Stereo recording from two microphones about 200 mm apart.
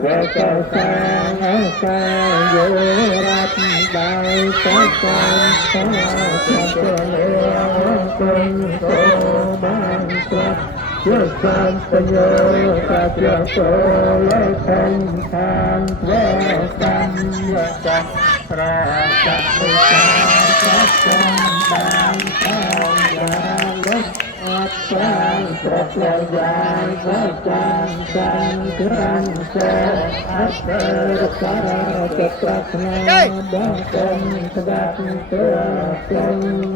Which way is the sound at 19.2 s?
40° right (ahead or behind).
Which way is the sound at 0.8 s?
65° left (ahead or behind).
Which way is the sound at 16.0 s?
65° left (ahead or behind).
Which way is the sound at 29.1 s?
45° left (ahead or behind).